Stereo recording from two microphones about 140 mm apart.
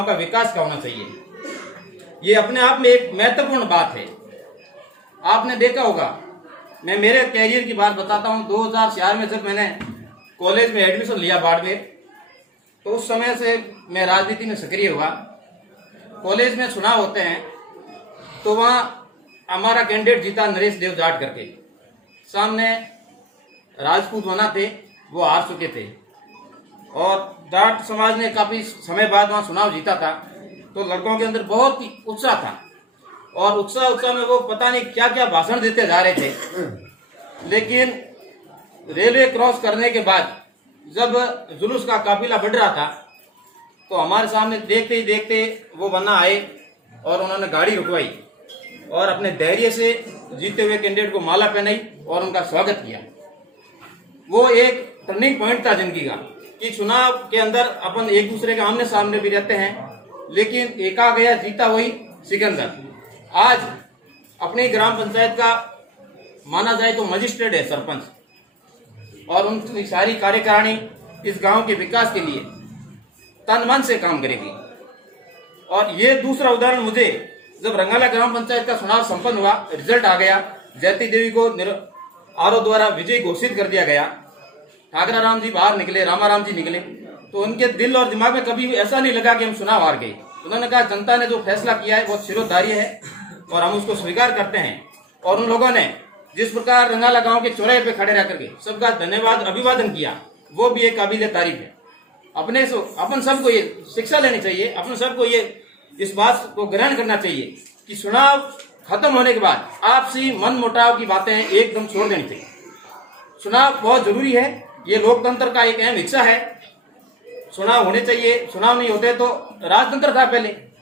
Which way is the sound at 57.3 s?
35° left (ahead or behind).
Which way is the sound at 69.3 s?
35° left (ahead or behind).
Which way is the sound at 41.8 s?
35° left (ahead or behind).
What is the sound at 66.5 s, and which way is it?
Speech, 35° left (ahead or behind).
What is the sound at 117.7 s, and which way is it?
Speech, 35° left (ahead or behind).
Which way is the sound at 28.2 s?
30° left (ahead or behind).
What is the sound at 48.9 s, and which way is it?
Speech, 20° left (ahead or behind).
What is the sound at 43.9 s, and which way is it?
Speech, 35° left (ahead or behind).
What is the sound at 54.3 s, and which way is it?
Speech, 35° left (ahead or behind).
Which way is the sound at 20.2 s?
35° left (ahead or behind).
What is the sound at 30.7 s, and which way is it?
Speech, 30° left (ahead or behind).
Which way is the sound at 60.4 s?
30° left (ahead or behind).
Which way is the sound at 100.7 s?
35° left (ahead or behind).